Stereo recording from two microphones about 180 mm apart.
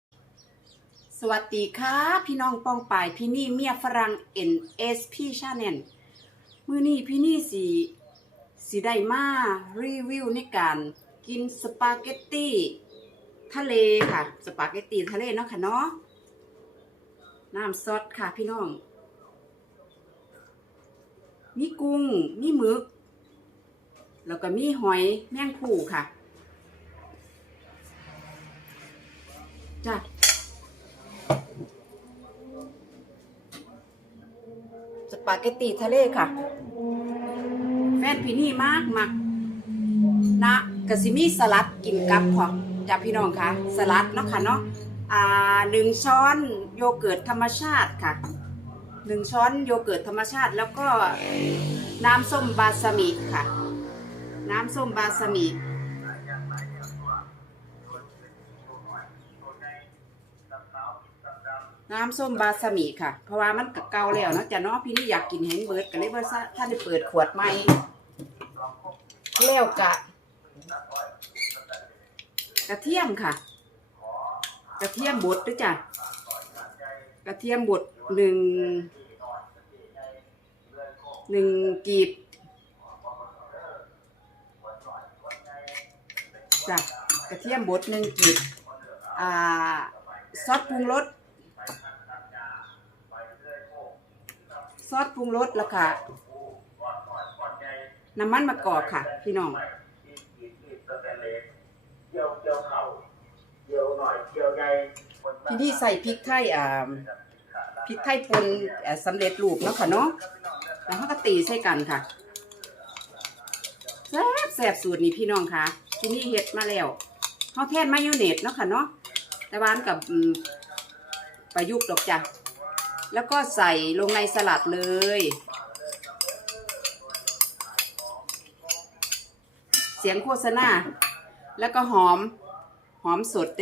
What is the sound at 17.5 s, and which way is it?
A woman's voice, 10° left (ahead or behind).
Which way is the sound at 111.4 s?
10° left (ahead or behind).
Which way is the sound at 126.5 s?
5° right (ahead or behind).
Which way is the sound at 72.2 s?
5° left (ahead or behind).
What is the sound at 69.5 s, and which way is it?
Speech, 25° left (ahead or behind).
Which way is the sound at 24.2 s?
10° left (ahead or behind).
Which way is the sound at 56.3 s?
55° left (ahead or behind).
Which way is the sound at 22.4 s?
10° left (ahead or behind).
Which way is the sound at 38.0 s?
10° left (ahead or behind).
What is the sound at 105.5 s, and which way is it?
Speech, 20° left (ahead or behind).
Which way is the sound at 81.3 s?
15° left (ahead or behind).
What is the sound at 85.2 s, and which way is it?
Cutlery, 15° left (ahead or behind).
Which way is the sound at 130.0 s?
10° left (ahead or behind).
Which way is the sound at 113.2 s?
5° left (ahead or behind).